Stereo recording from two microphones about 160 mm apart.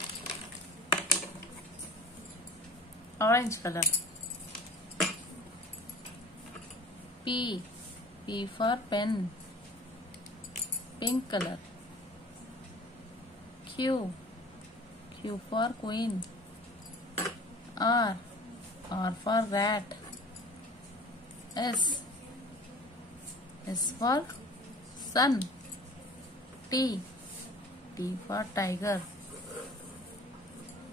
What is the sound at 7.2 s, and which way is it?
Speech, 30° left (ahead or behind).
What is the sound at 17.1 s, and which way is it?
Dishes, 20° left (ahead or behind).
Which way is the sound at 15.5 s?
30° left (ahead or behind).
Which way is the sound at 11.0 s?
25° left (ahead or behind).